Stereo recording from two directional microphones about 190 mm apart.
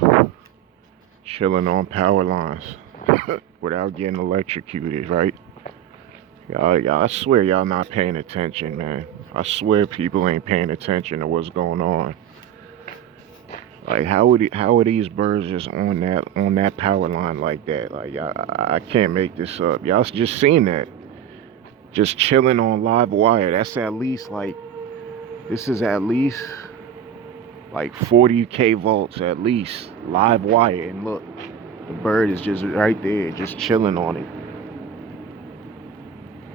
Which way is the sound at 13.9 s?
35° right (ahead or behind).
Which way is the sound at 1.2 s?
30° right (ahead or behind).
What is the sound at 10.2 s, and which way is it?
Speech, 40° right (ahead or behind).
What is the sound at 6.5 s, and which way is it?
Speech, 35° right (ahead or behind).